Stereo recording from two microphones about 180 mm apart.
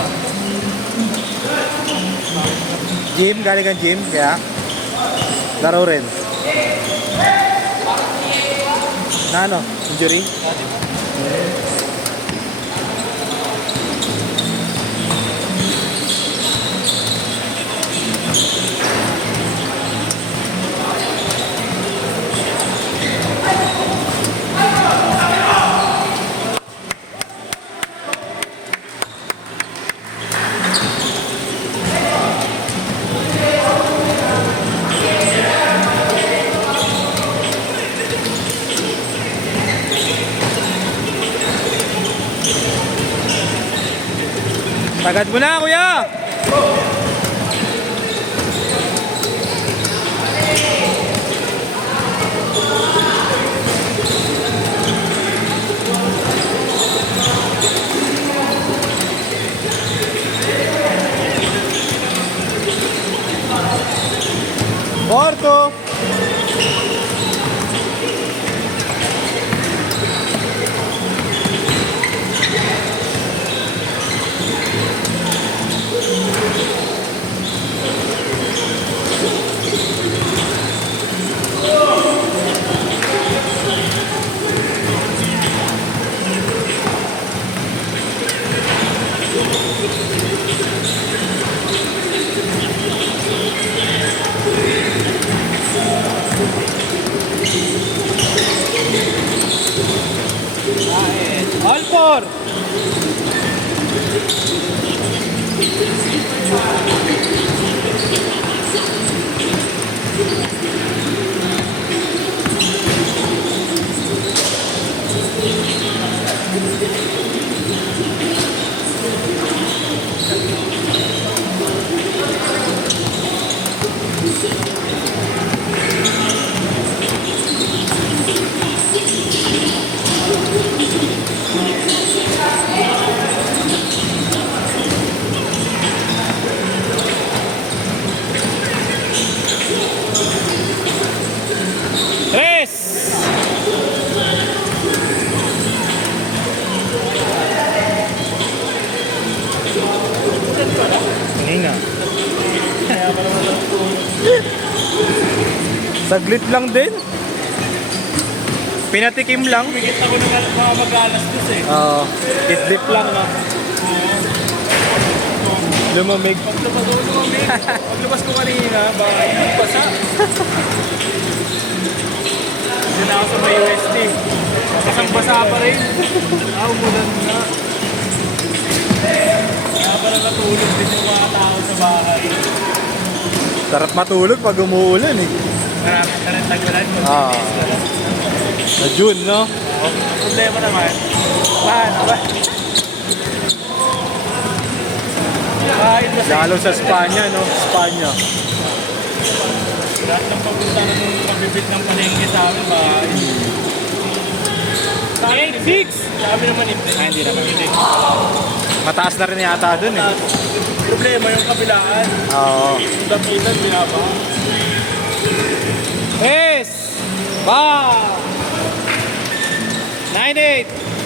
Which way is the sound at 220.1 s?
45° left (ahead or behind).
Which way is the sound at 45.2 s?
Centre (ahead or behind).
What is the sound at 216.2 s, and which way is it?
Speech, 35° left (ahead or behind).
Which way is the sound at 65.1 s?
20° left (ahead or behind).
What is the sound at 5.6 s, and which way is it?
Speech, 20° right (ahead or behind).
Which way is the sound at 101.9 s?
40° right (ahead or behind).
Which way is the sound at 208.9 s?
Centre (ahead or behind).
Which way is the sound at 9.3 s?
20° right (ahead or behind).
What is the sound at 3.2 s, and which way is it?
Speech, 20° right (ahead or behind).